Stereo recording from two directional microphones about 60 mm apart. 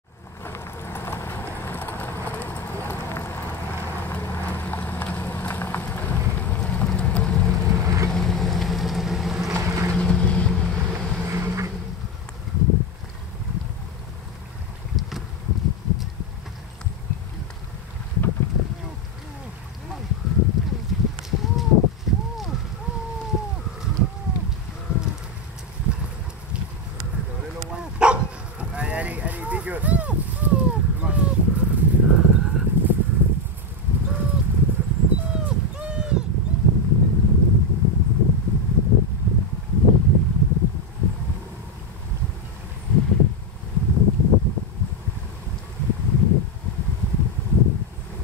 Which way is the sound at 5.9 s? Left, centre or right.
Left.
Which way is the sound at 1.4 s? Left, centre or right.
Left.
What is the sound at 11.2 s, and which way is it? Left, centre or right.
Vehicle, right.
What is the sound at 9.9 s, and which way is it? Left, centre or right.
Vehicle, centre.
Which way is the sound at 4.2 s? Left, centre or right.
Left.